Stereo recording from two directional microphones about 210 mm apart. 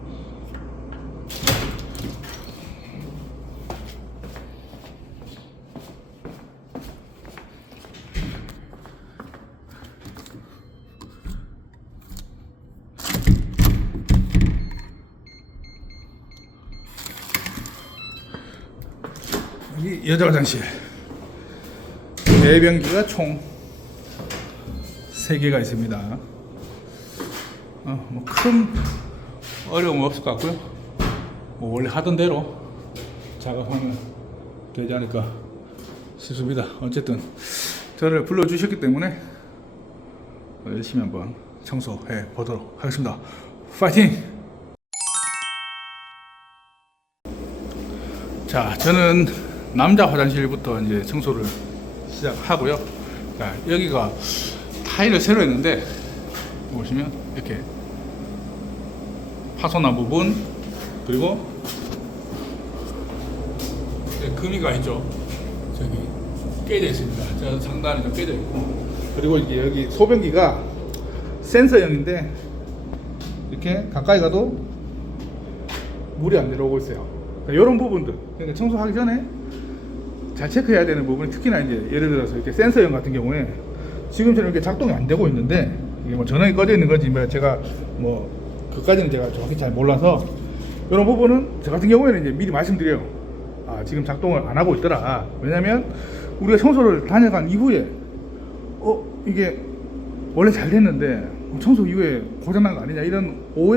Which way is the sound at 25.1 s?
15° right (ahead or behind).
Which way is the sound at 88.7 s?
30° right (ahead or behind).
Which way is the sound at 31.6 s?
15° right (ahead or behind).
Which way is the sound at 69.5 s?
15° right (ahead or behind).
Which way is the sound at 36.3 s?
25° right (ahead or behind).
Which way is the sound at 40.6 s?
15° right (ahead or behind).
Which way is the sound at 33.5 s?
35° right (ahead or behind).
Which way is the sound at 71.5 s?
10° right (ahead or behind).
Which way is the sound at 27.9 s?
15° right (ahead or behind).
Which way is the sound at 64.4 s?
Centre (ahead or behind).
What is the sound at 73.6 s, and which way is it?
Speech, 10° right (ahead or behind).